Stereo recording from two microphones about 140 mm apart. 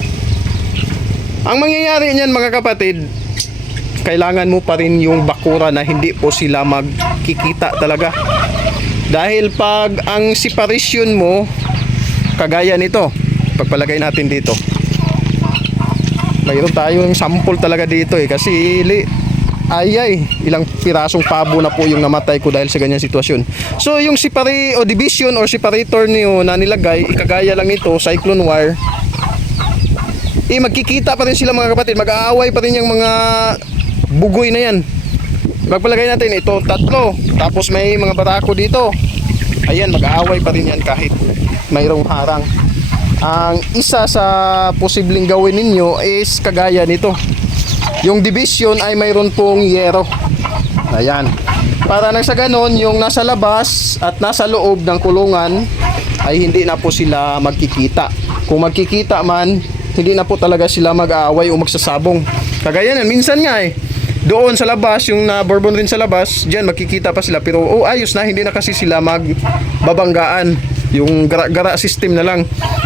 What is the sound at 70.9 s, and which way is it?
Speech, 30° left (ahead or behind).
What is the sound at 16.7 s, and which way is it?
Speech, 30° left (ahead or behind).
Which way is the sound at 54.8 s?
30° left (ahead or behind).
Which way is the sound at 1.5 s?
5° right (ahead or behind).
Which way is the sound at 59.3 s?
40° left (ahead or behind).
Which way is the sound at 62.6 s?
10° left (ahead or behind).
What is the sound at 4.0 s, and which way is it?
Speech, 5° left (ahead or behind).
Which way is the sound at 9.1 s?
Centre (ahead or behind).